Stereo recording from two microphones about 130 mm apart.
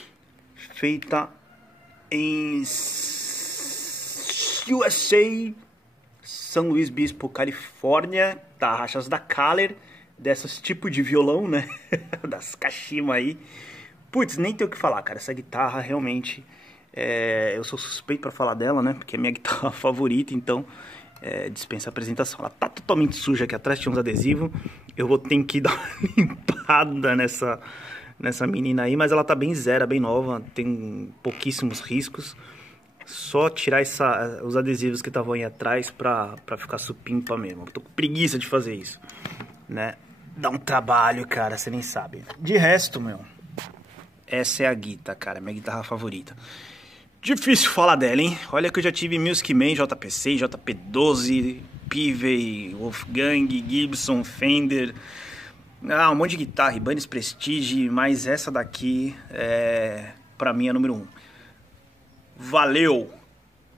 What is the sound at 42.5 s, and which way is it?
Speech, 30° right (ahead or behind).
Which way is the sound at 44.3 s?
5° right (ahead or behind).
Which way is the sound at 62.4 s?
Centre (ahead or behind).